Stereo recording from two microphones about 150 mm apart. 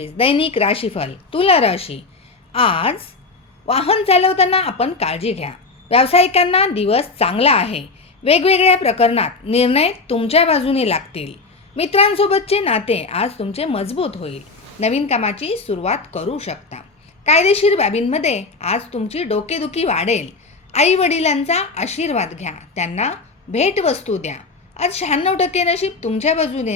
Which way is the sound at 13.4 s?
40° left (ahead or behind).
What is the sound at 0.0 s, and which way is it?
A woman's voice, 40° left (ahead or behind).